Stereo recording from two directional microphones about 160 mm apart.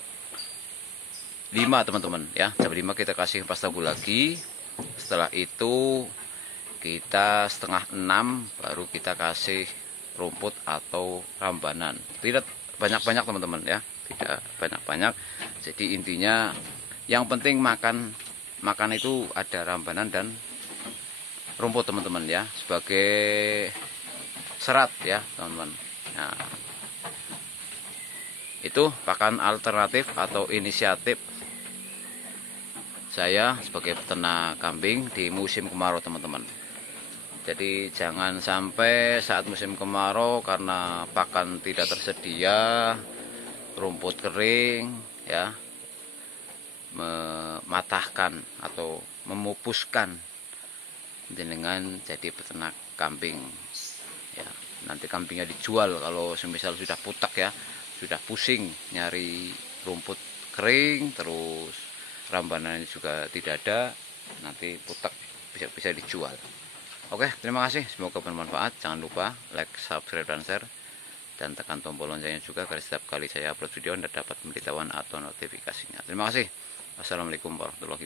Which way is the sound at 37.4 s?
20° right (ahead or behind).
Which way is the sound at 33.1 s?
10° right (ahead or behind).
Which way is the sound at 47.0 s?
15° right (ahead or behind).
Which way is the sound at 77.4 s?
5° left (ahead or behind).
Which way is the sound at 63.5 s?
30° right (ahead or behind).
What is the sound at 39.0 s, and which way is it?
Speech, 10° right (ahead or behind).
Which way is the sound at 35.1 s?
20° right (ahead or behind).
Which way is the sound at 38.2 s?
10° right (ahead or behind).